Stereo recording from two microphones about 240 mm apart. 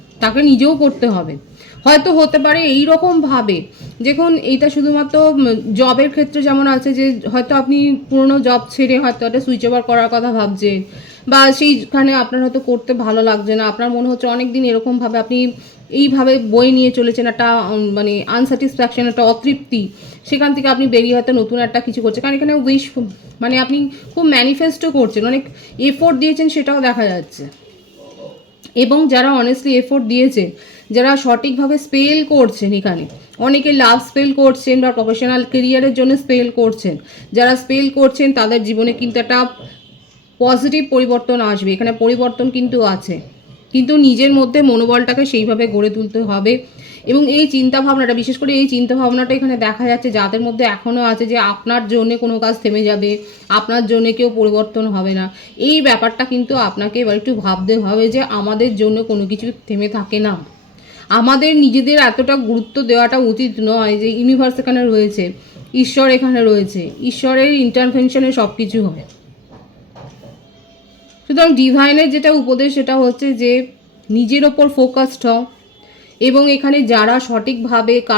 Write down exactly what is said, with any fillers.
তাকে নিজেও করতে হবে। হয়তো হতে পারে এই রকম ভাবে, দেখুন এইটা শুধুমাত্র জবের ক্ষেত্রে যেমন আছে যে হয়তো আপনি পুরনো জব ছেড়ে হয়তো একটা সুইচ ওভার করার কথা ভাবছেন, বা সেইখানে আপনার হয়তো করতে ভালো লাগছে না, আপনার মনে হচ্ছে অনেক দিন এরকমভাবে আপনি এইভাবে বই নিয়ে চলেছেন, একটা মানে আনস্যাটিসফ্যাকশন, একটা অতৃপ্তি, সেখান থেকে আপনি বেরিয়ে হয়তো নতুন একটা কিছু করছেন। কারণ এখানে উইশ মানে আপনি খুব ম্যানিফেস্টও করছেন, অনেক এফোর্ট দিয়েছেন সেটাও দেখা যাচ্ছে। এবং যারা অনেস্টলি এফোর্ট দিয়েছেন, যারা সঠিকভাবে স্পেল করছেন, এখানে অনেকে লাভ স্পেল করছেন বা প্রফেশনাল কেরিয়ারের জন্য স্পেল করছেন, যারা স্পেল করছেন তাদের জীবনে কিন্তু একটা পজিটিভ পরিবর্তন আসবে। এখানে পরিবর্তন কিন্তু আছে, কিন্তু নিজের মধ্যে মনোবলটাকে সেইভাবে গড়ে তুলতে হবে। এবং এই চিন্তাভাবনাটা, বিশেষ করে এই চিন্তাভাবনাটা এখানে দেখা যাচ্ছে যাদের মধ্যে এখনও আছে যে আপনার জন্য কোনো কাজ থেমে যাবে, আপনার জন্য কেউ পরিবর্তন হবে না, এই ব্যাপারটা কিন্তু আপনাকে এবার একটু ভাবতে হবে যে আমাদের জন্য কোনো কিছু থেমে থাকে না। আমাদের নিজেদের এতটা গুরুত্ব দেওয়াটা উচিত নয় যে ইউনিভার্স এখানে রয়েছে, ঈশ্বর এখানে রয়েছে, ঈশ্বরের ইন্টারভেনশনে সব কিছু হয়। সুতরাং ডিভাইনের যেটা উপদেশ সেটা হচ্ছে যে নিজের ওপর ফোকাসড হও, এবং এখানে যারা সঠিকভাবে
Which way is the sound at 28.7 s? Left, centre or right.
Left.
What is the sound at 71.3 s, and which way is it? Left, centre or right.
A woman's voice, left.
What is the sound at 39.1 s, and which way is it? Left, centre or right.
A woman's voice, left.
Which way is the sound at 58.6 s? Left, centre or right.
Left.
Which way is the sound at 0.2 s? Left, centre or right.
Left.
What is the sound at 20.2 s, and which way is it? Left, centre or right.
Speech, left.